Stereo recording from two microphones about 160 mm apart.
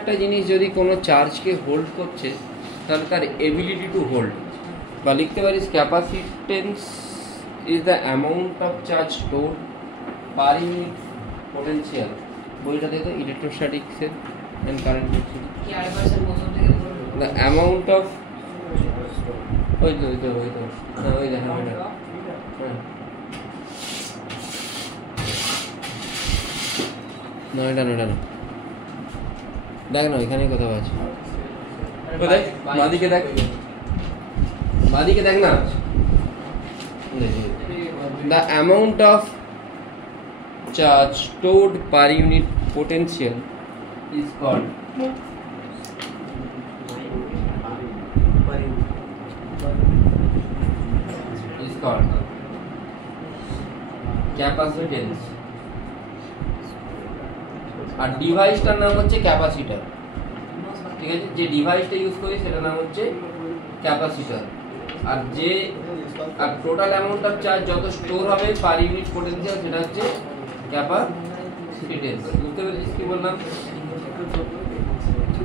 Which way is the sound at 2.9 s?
90° left.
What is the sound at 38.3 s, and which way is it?
Speech, 70° left (ahead or behind).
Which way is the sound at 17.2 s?
90° left.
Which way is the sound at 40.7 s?
65° left (ahead or behind).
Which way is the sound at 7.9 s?
35° left (ahead or behind).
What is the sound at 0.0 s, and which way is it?
Speech, 85° left.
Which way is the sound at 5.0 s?
40° left (ahead or behind).